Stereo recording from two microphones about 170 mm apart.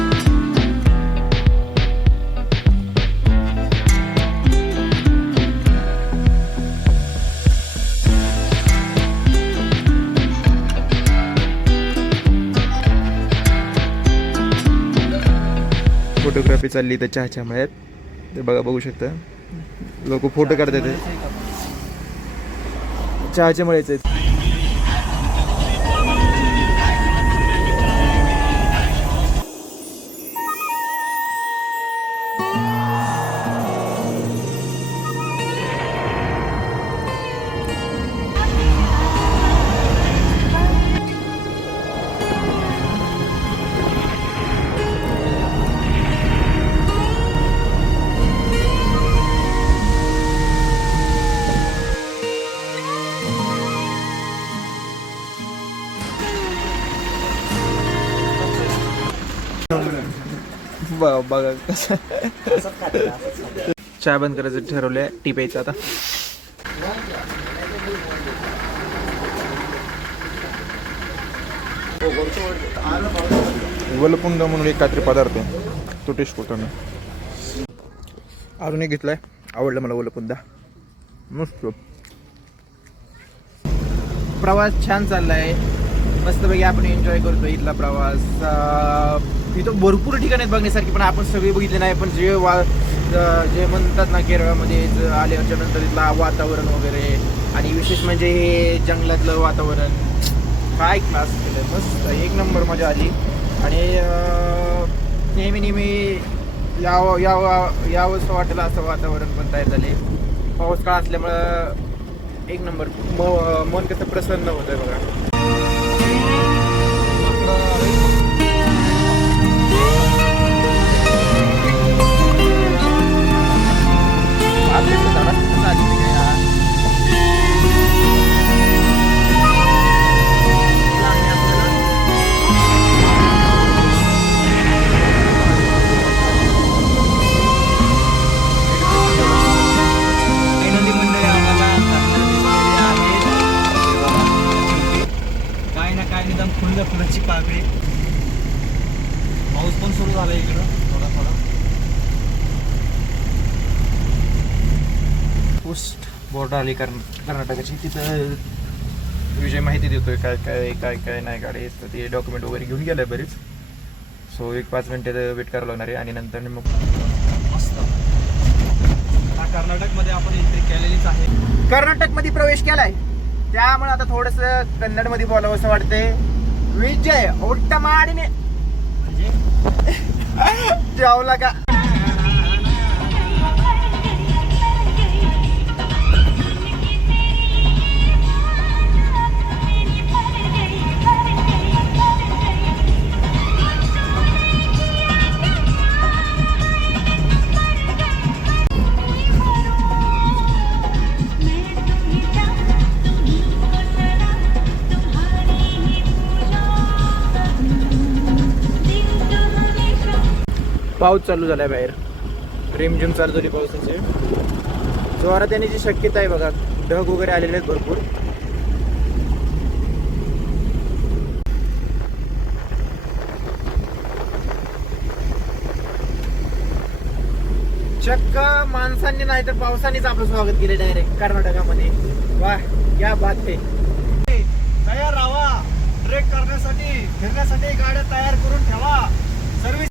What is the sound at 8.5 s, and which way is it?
Music, centre (ahead or behind).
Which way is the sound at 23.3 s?
15° left (ahead or behind).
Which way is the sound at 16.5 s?
15° left (ahead or behind).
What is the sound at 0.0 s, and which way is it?
Music, centre (ahead or behind).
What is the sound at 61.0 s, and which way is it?
Speech, 25° left (ahead or behind).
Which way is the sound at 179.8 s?
60° left (ahead or behind).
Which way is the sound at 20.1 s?
15° left (ahead or behind).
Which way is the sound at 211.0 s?
15° right (ahead or behind).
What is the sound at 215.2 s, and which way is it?
Speech, 20° right (ahead or behind).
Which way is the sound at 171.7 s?
15° left (ahead or behind).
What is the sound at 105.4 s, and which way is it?
Speech, 5° right (ahead or behind).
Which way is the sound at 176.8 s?
30° left (ahead or behind).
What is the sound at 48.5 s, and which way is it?
Music, centre (ahead or behind).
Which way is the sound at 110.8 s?
10° left (ahead or behind).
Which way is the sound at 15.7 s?
Centre (ahead or behind).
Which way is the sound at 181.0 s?
15° left (ahead or behind).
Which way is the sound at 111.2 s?
5° right (ahead or behind).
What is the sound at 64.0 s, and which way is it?
A man's voice, 15° right (ahead or behind).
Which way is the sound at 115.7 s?
Centre (ahead or behind).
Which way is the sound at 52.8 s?
Centre (ahead or behind).